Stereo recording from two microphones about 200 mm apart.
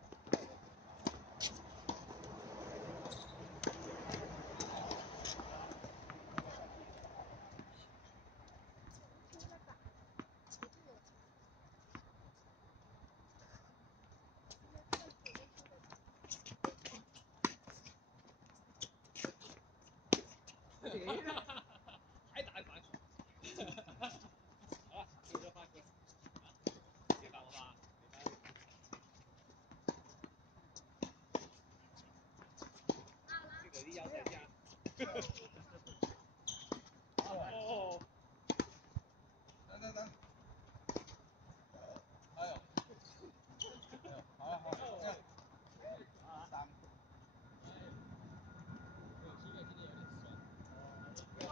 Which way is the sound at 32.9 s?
50° left (ahead or behind).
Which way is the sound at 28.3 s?
30° left (ahead or behind).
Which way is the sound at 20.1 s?
15° right (ahead or behind).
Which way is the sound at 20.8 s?
5° left (ahead or behind).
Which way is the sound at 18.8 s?
5° left (ahead or behind).